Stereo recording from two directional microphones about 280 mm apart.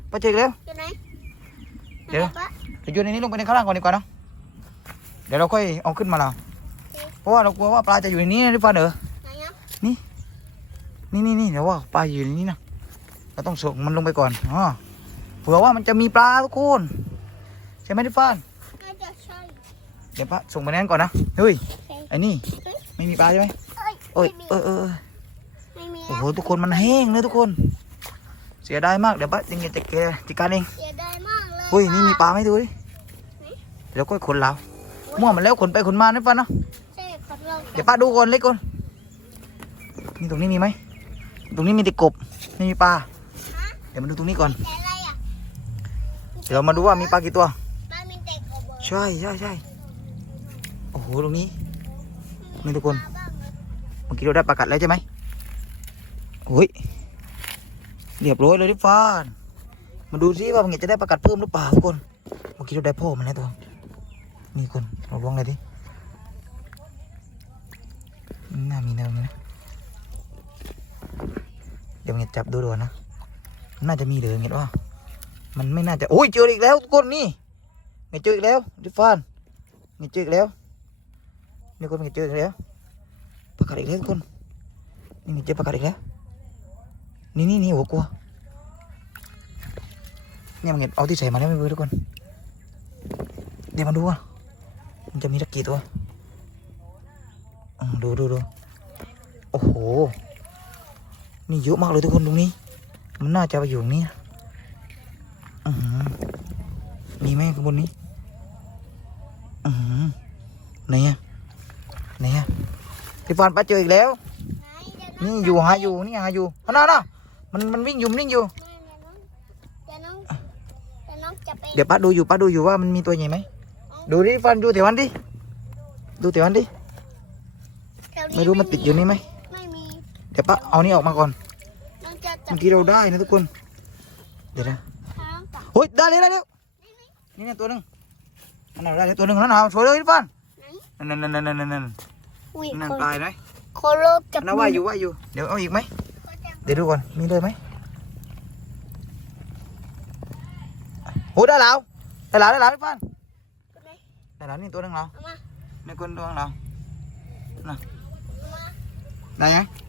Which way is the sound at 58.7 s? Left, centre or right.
Left.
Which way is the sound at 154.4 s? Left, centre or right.
Centre.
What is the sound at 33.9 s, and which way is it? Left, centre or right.
Speech, centre.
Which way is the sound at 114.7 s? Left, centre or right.
Centre.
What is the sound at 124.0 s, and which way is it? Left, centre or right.
Speech, centre.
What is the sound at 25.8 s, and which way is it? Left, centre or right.
Speech, centre.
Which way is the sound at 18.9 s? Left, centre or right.
Right.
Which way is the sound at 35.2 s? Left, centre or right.
Centre.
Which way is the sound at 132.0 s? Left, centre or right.
Right.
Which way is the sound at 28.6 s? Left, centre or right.
Centre.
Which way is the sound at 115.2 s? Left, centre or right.
Centre.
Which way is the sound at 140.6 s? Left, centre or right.
Left.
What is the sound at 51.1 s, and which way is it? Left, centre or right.
Speech, centre.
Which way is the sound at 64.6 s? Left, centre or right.
Centre.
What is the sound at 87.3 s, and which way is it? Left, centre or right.
Speech, centre.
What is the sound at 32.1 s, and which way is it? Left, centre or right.
Speech, centre.